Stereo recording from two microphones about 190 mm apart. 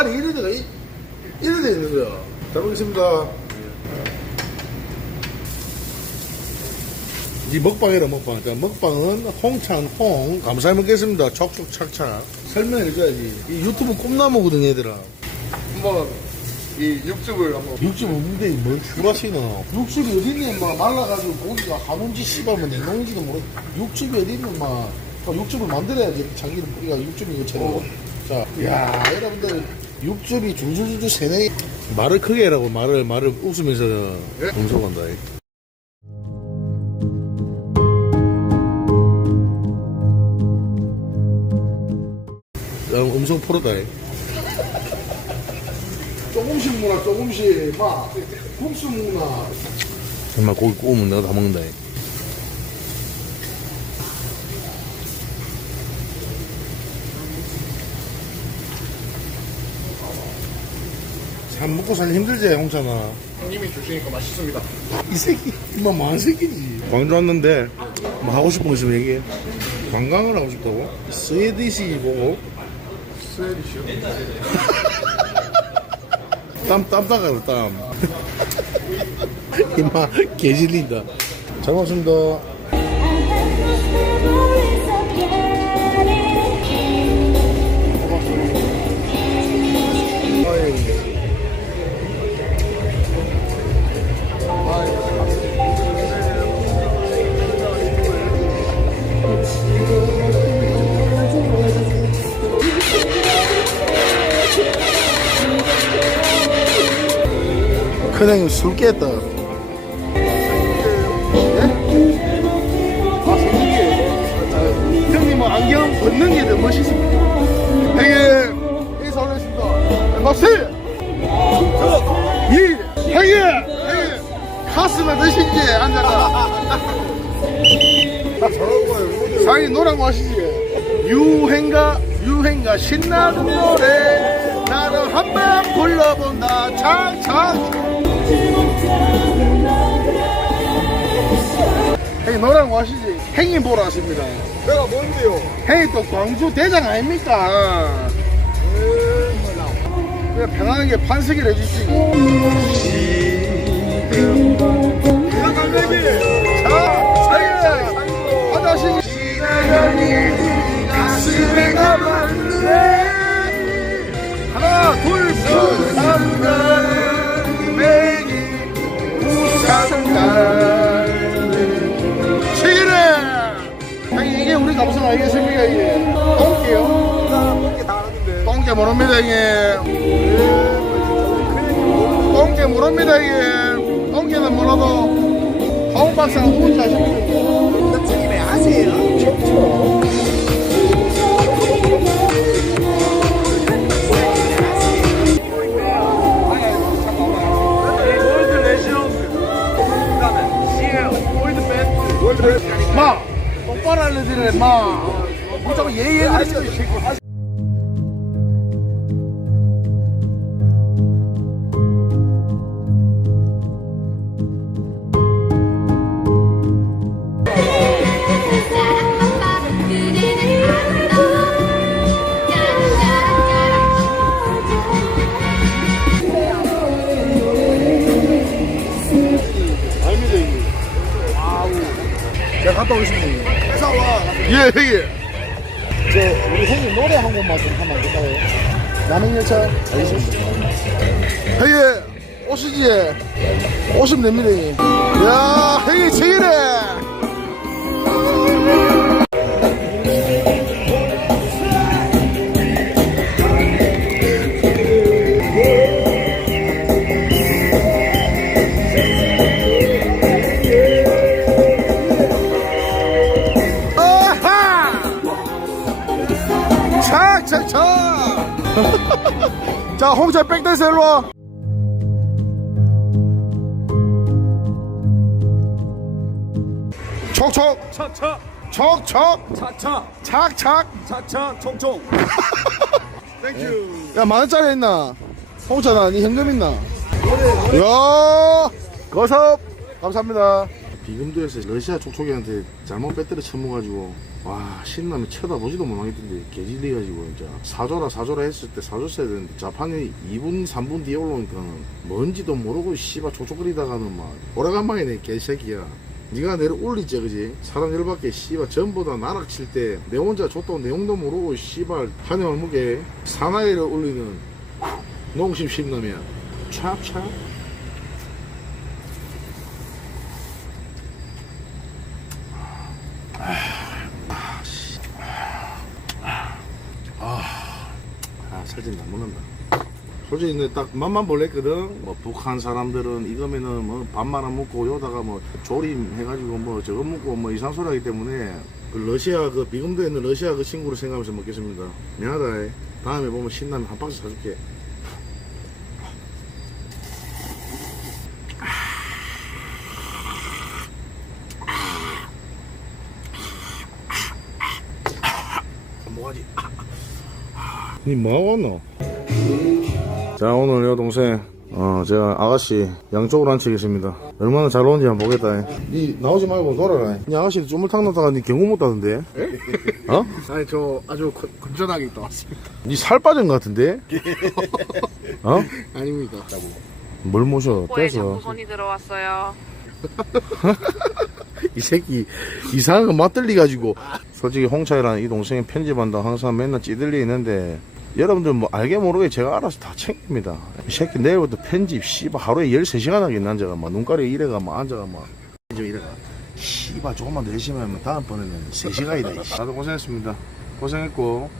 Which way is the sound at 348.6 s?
Centre (ahead or behind).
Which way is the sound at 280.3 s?
60° right (ahead or behind).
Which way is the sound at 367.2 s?
25° right (ahead or behind).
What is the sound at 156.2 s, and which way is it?
Music, centre (ahead or behind).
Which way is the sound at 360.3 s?
10° right (ahead or behind).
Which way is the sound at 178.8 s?
Centre (ahead or behind).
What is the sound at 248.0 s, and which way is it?
Music, 15° right (ahead or behind).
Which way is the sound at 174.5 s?
Centre (ahead or behind).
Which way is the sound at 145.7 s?
10° right (ahead or behind).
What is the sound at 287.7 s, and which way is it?
Speech, 35° right (ahead or behind).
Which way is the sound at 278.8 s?
60° right (ahead or behind).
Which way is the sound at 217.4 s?
Centre (ahead or behind).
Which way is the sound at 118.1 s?
5° left (ahead or behind).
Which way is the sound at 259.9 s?
Centre (ahead or behind).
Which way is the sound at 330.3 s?
5° right (ahead or behind).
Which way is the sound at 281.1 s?
20° right (ahead or behind).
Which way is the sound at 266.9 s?
15° right (ahead or behind).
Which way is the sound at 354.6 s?
Centre (ahead or behind).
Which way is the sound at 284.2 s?
40° right (ahead or behind).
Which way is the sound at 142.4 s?
5° right (ahead or behind).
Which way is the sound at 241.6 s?
20° right (ahead or behind).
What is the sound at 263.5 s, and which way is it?
Music, 15° right (ahead or behind).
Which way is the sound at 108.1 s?
Centre (ahead or behind).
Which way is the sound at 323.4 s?
Centre (ahead or behind).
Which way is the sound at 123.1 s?
5° right (ahead or behind).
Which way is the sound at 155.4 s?
15° left (ahead or behind).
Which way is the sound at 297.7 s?
5° right (ahead or behind).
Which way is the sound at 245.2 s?
20° right (ahead or behind).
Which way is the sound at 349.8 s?
Centre (ahead or behind).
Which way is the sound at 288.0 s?
20° right (ahead or behind).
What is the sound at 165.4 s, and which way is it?
Music, centre (ahead or behind).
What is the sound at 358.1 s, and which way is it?
Speech, 45° right (ahead or behind).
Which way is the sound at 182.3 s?
Centre (ahead or behind).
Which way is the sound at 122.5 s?
15° left (ahead or behind).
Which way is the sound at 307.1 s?
5° right (ahead or behind).